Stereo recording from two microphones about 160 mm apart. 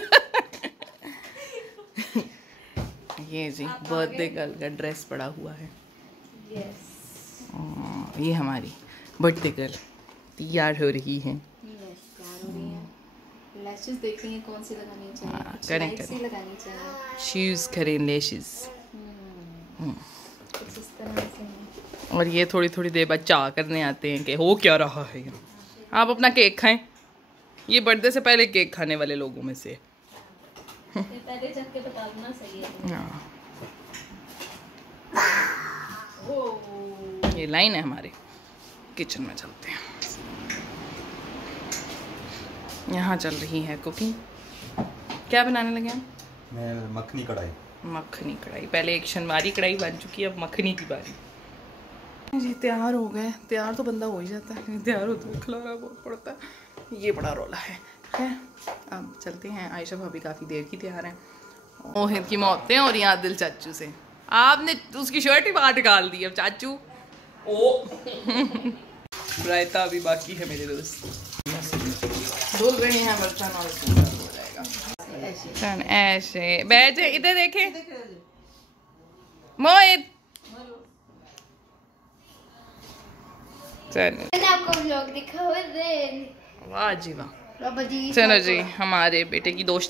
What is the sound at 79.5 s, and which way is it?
Speech, 5° right (ahead or behind).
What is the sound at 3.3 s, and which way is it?
Speech, 5° left (ahead or behind).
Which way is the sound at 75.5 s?
Centre (ahead or behind).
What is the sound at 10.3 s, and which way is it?
Speech, 20° left (ahead or behind).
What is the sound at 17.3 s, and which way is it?
Speech, centre (ahead or behind).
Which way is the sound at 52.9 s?
5° left (ahead or behind).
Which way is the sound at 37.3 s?
5° right (ahead or behind).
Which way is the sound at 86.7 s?
Centre (ahead or behind).